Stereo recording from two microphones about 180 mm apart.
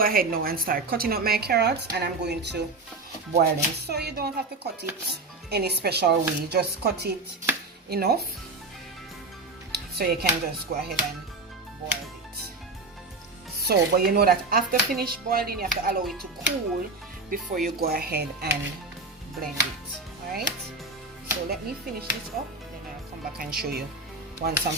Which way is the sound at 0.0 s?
55° right (ahead or behind).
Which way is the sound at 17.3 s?
50° right (ahead or behind).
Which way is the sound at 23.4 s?
55° right (ahead or behind).